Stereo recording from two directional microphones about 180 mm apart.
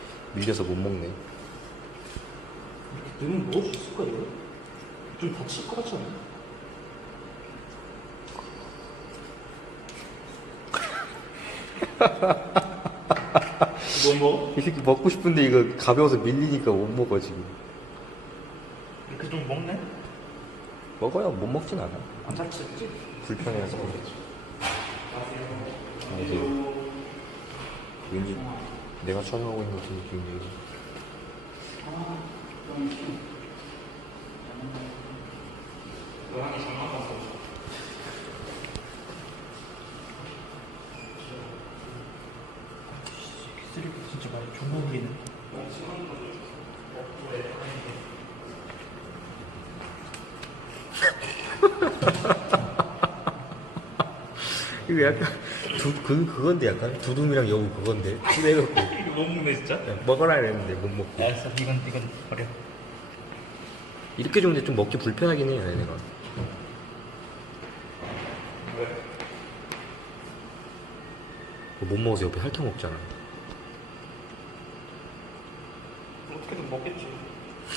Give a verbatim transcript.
밀려서 못 먹네. 이렇게 넣으면 먹을 수 있을까 이거? 좀 다칠 것 같지 않아? 뭐 먹어? 이 새끼 먹고 싶은데 이거 가벼워서 밀리니까 못 먹어 지금. 이렇게 좀 먹네? 먹어야 못 먹진 않아. 안 다치겠지? 불편해서. 안녕하세요. 왠지 내가 촬영하고 있는 것 같은 느낌이에요. 너랑이 장난 봤어. 쓰레기 진짜 많이 종목이네. 이거 약간 두, 그, 그건데 약간 두둠이랑 여우 그건데 찌내갖고 이거 못 먹네 진짜? 야, 먹어라 이랬는데 못 먹고. 알았어 이건 이건 버려. 이렇게 좋은데 좀 먹기 불편하긴 해요 얘네가. 왜? 못 먹어서 옆에 핥혀 먹잖아. 어떻게든 먹겠지.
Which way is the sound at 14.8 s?
15° left (ahead or behind).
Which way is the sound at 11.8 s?
5° left (ahead or behind).